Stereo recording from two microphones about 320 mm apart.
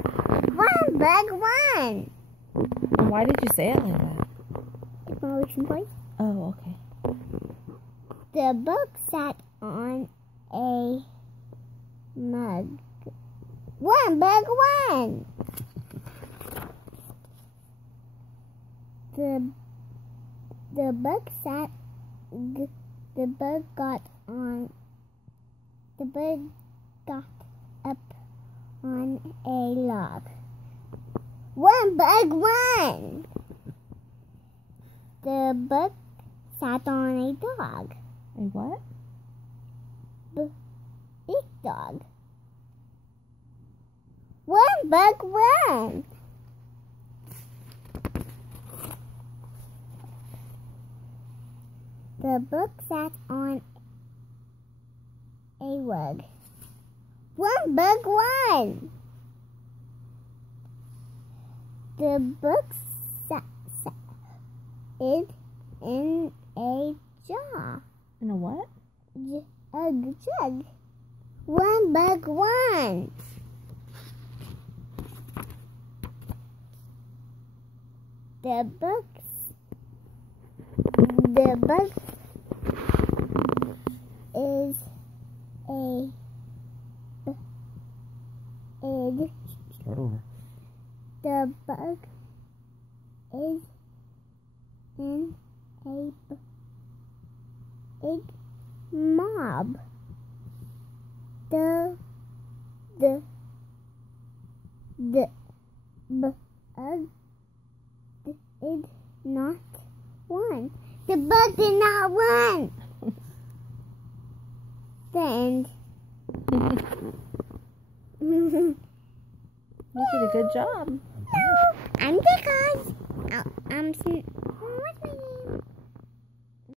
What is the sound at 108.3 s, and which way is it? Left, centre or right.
A child's voice, centre.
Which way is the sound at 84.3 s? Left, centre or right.
Centre.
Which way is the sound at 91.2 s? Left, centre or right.
Centre.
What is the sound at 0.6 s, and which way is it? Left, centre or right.
A child's voice, centre.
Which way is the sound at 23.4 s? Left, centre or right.
Centre.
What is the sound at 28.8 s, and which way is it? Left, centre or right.
A child's voice, centre.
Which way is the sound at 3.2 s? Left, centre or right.
Centre.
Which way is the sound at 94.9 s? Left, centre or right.
Centre.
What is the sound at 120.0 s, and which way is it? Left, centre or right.
A child's voice, centre.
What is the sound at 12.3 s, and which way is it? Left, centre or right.
Speech, centre.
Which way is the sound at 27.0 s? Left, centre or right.
Centre.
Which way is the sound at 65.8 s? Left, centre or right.
Centre.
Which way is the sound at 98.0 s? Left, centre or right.
Centre.